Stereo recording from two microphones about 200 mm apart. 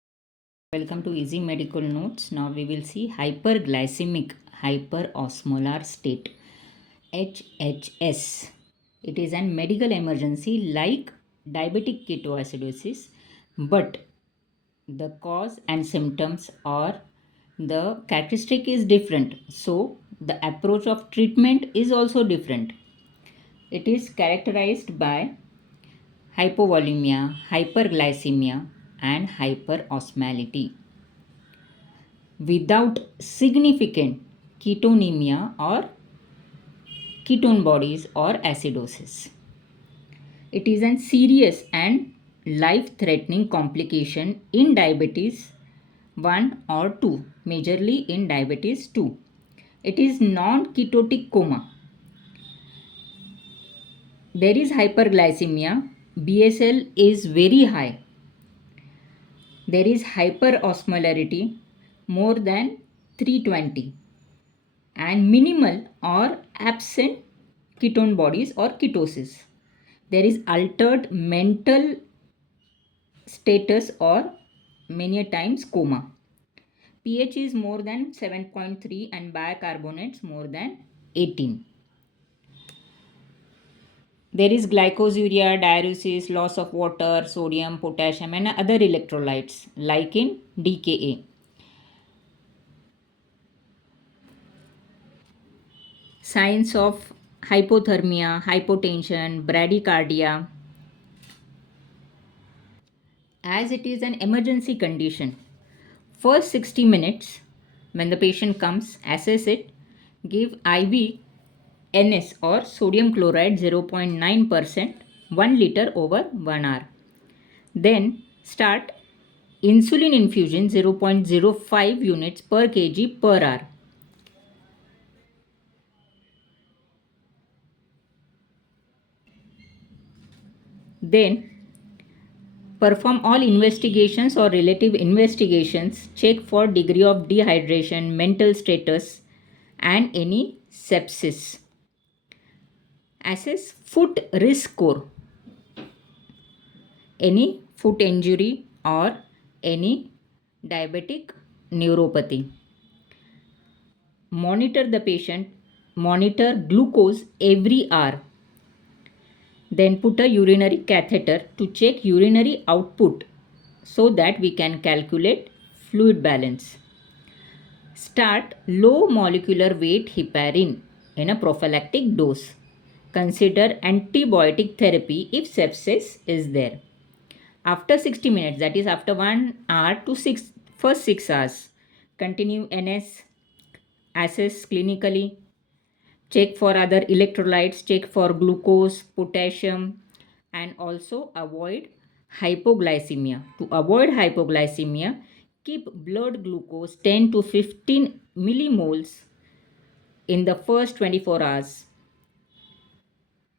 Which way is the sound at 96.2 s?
50° left (ahead or behind).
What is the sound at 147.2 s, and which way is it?
A woman's voice, 45° left (ahead or behind).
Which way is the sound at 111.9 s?
55° left (ahead or behind).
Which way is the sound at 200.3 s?
45° left (ahead or behind).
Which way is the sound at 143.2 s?
45° left (ahead or behind).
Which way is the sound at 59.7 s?
45° left (ahead or behind).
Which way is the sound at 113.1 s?
50° left (ahead or behind).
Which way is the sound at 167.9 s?
45° left (ahead or behind).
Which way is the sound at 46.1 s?
45° left (ahead or behind).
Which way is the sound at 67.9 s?
50° left (ahead or behind).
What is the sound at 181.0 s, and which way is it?
Speech, 45° left (ahead or behind).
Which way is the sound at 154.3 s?
35° left (ahead or behind).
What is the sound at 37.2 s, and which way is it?
Speech, 35° left (ahead or behind).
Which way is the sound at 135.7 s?
45° left (ahead or behind).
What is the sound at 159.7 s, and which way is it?
Speech, 45° left (ahead or behind).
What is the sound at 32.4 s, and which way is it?
Speech, 35° left (ahead or behind).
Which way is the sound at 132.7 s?
40° left (ahead or behind).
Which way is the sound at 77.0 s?
45° left (ahead or behind).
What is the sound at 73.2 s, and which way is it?
Speech, 50° left (ahead or behind).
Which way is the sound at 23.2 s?
45° left (ahead or behind).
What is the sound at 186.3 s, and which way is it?
Speech, 45° left (ahead or behind).